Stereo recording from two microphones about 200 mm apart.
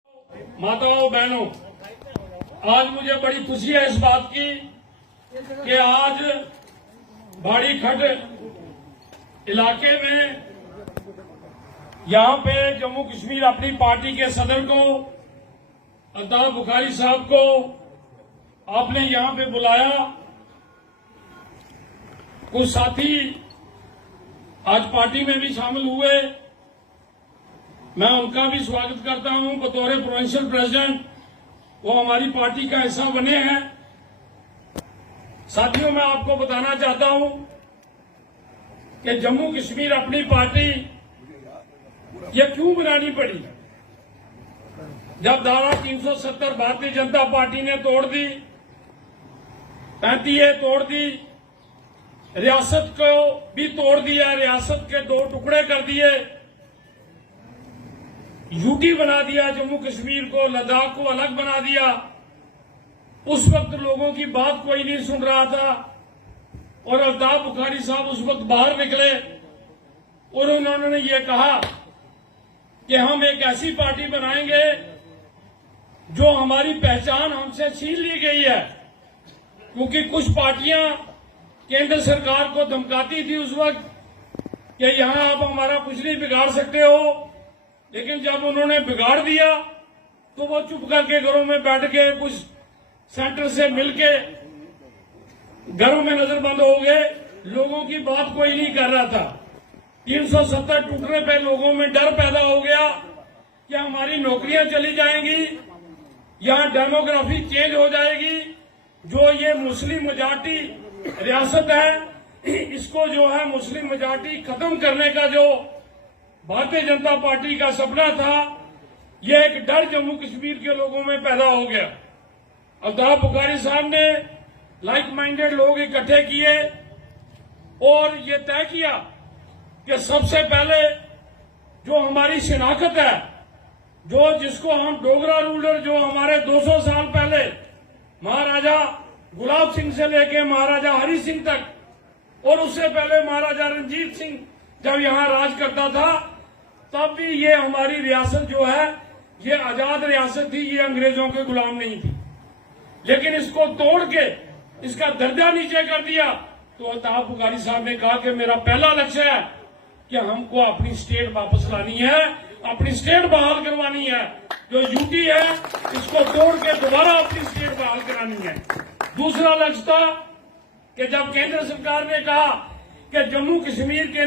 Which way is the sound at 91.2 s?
60° right (ahead or behind).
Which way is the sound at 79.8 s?
60° right (ahead or behind).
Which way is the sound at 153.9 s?
60° right (ahead or behind).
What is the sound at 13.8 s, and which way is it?
A man's voice, 40° left (ahead or behind).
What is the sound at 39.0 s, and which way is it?
A man's voice, 55° right (ahead or behind).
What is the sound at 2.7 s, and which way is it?
A man's voice, 55° right (ahead or behind).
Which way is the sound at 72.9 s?
60° right (ahead or behind).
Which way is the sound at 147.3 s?
60° right (ahead or behind).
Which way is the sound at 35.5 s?
55° right (ahead or behind).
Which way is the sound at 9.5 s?
60° right (ahead or behind).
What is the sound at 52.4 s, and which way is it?
A man's voice, 60° right (ahead or behind).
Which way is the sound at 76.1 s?
60° right (ahead or behind).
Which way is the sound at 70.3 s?
60° right (ahead or behind).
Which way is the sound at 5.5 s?
55° right (ahead or behind).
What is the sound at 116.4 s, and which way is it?
A man's voice, 55° right (ahead or behind).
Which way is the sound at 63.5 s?
55° right (ahead or behind).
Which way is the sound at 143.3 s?
60° right (ahead or behind).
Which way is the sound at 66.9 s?
60° right (ahead or behind).